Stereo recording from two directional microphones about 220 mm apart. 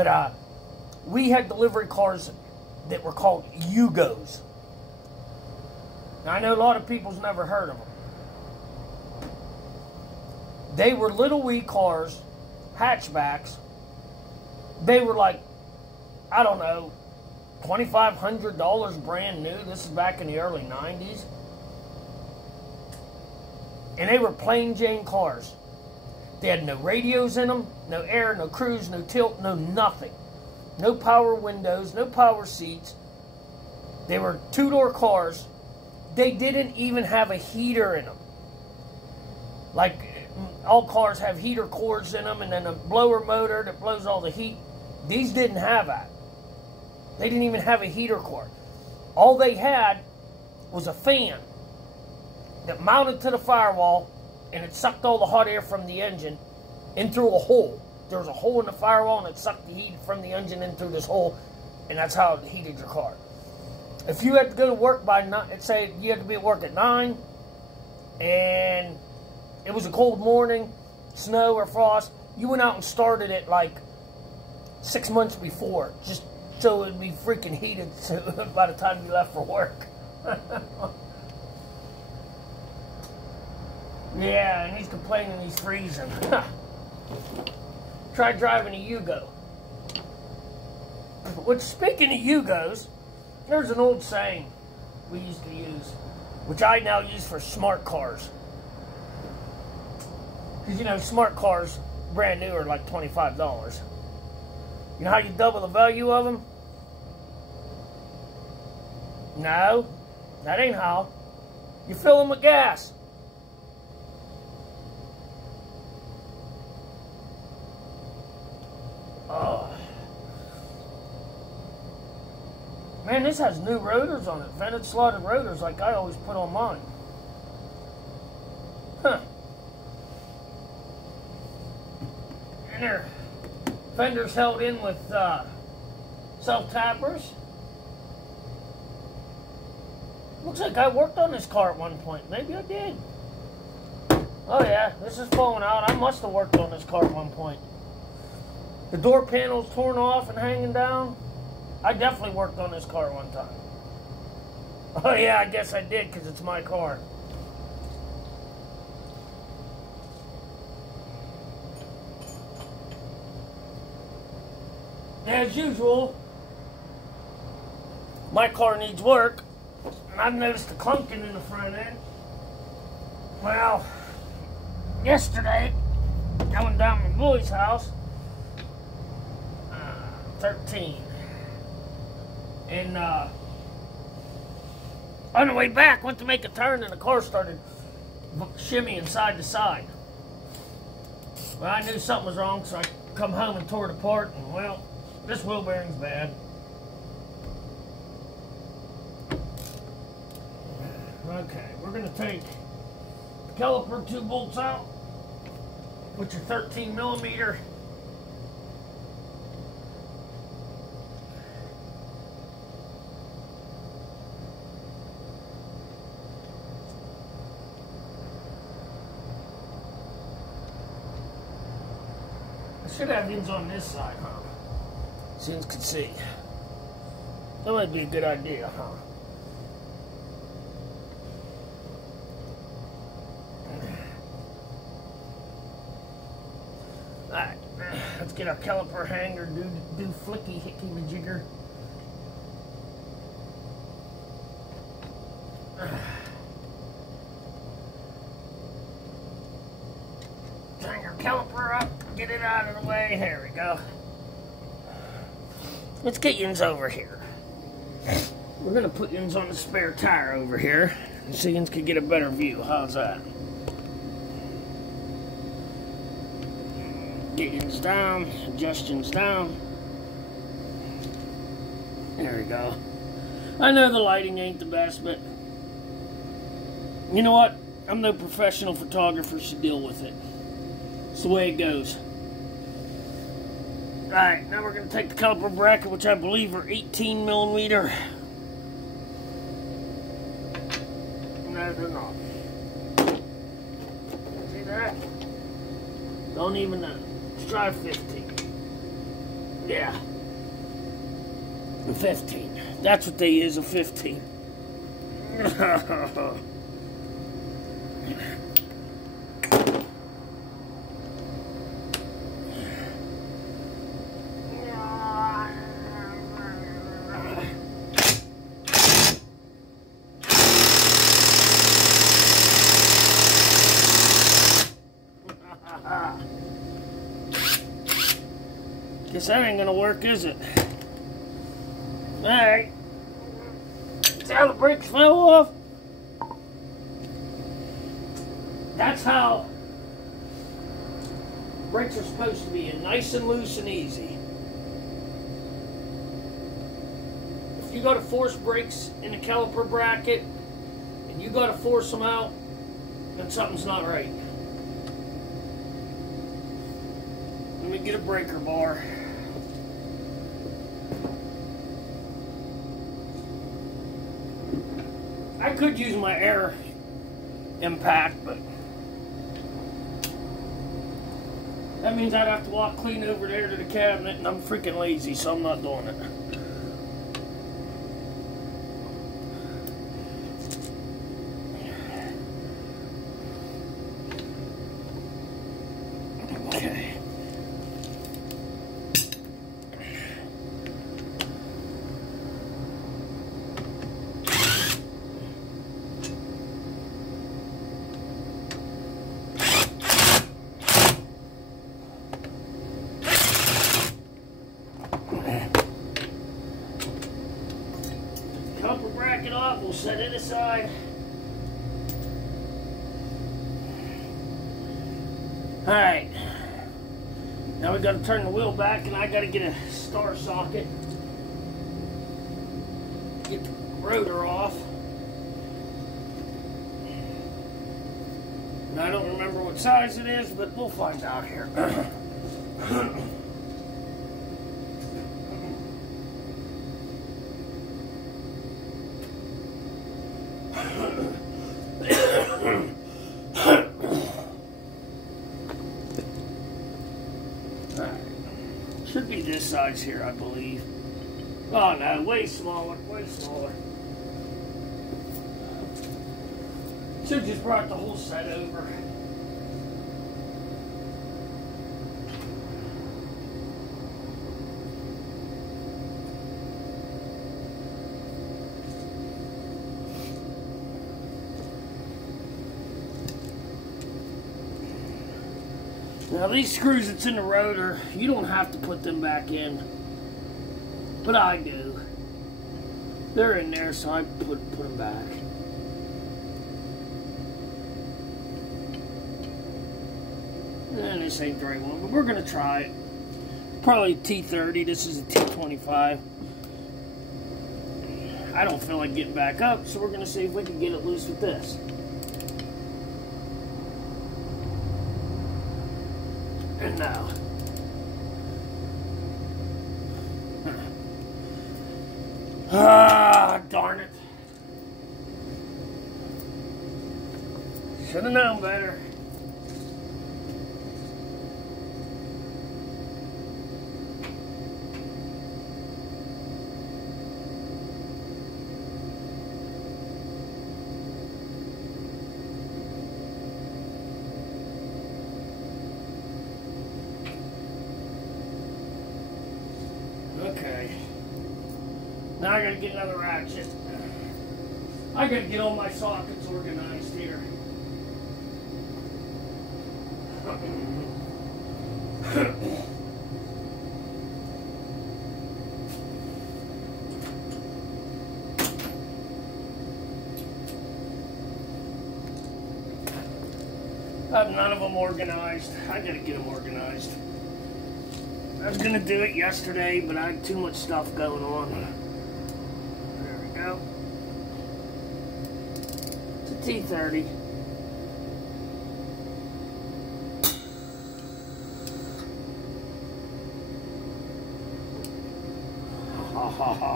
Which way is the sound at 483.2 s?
25° left (ahead or behind).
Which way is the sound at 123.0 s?
10° right (ahead or behind).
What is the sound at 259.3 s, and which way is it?
Speech, 55° left (ahead or behind).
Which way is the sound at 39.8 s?
15° right (ahead or behind).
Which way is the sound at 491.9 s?
35° left (ahead or behind).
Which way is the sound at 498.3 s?
35° left (ahead or behind).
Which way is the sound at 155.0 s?
10° right (ahead or behind).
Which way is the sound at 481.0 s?
25° left (ahead or behind).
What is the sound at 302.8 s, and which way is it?
Speech, 35° left (ahead or behind).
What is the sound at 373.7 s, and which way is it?
Speech, 30° left (ahead or behind).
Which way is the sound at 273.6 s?
25° left (ahead or behind).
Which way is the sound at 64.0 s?
15° right (ahead or behind).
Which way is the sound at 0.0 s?
15° right (ahead or behind).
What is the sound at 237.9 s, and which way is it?
Speech, centre (ahead or behind).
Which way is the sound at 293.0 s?
35° left (ahead or behind).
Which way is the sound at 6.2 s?
15° right (ahead or behind).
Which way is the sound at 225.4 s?
15° right (ahead or behind).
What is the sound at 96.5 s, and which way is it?
A man's voice, 10° right (ahead or behind).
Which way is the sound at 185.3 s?
5° right (ahead or behind).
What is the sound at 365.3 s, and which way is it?
Speech, 35° right (ahead or behind).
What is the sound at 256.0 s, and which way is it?
Speech, centre (ahead or behind).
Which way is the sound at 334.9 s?
25° left (ahead or behind).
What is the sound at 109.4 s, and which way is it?
A man's voice, 15° right (ahead or behind).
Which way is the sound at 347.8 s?
30° left (ahead or behind).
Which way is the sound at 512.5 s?
35° left (ahead or behind).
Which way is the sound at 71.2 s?
15° right (ahead or behind).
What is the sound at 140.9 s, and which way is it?
Speech, 5° right (ahead or behind).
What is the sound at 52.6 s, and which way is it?
Speech, 15° right (ahead or behind).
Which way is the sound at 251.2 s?
5° right (ahead or behind).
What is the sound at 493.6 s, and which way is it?
Speech, 35° left (ahead or behind).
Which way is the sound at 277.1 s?
35° left (ahead or behind).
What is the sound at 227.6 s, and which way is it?
Speech, 25° right (ahead or behind).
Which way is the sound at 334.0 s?
5° left (ahead or behind).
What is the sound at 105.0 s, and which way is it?
A man's voice, 15° right (ahead or behind).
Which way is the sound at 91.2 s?
15° right (ahead or behind).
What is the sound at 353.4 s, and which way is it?
Speech, 30° left (ahead or behind).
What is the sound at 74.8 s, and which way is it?
Speech, 15° right (ahead or behind).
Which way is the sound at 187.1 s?
10° right (ahead or behind).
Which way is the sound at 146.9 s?
5° right (ahead or behind).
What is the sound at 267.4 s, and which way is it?
Speech, 25° left (ahead or behind).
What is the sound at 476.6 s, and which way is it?
Speech, 35° left (ahead or behind).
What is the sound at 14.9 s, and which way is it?
A man's voice, 15° right (ahead or behind).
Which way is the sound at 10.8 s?
15° right (ahead or behind).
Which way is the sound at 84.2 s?
20° right (ahead or behind).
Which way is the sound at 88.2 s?
Centre (ahead or behind).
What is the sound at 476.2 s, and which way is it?
Speech, 20° left (ahead or behind).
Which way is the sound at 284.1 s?
20° left (ahead or behind).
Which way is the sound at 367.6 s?
10° right (ahead or behind).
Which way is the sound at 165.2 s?
20° right (ahead or behind).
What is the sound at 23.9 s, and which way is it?
Speech, 15° right (ahead or behind).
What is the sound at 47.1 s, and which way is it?
Speech, 15° right (ahead or behind).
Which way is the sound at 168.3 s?
Centre (ahead or behind).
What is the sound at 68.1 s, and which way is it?
Speech, 15° right (ahead or behind).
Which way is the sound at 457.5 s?
25° right (ahead or behind).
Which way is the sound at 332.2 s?
30° left (ahead or behind).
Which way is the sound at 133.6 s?
5° right (ahead or behind).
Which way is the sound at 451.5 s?
30° left (ahead or behind).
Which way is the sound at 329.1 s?
35° left (ahead or behind).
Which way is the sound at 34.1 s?
15° right (ahead or behind).